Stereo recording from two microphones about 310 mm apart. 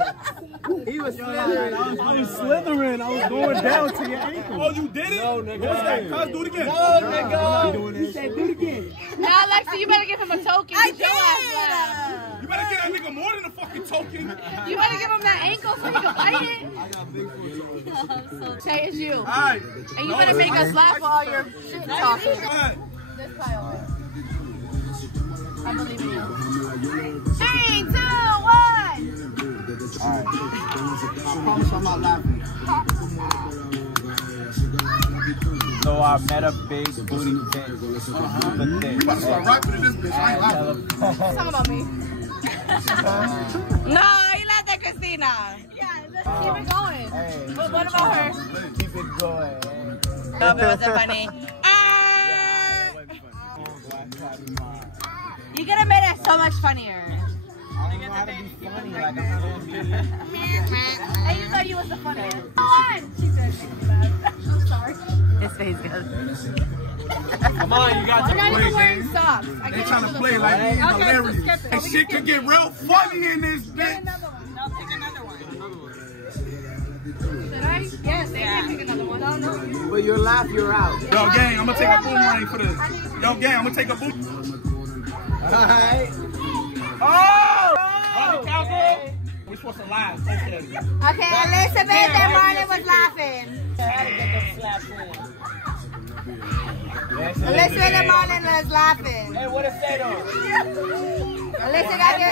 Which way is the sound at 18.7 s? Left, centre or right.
Right.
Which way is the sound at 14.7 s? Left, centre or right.
Right.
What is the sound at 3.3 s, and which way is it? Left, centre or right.
Speech, centre.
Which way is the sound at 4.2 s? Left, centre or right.
Right.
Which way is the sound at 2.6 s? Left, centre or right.
Centre.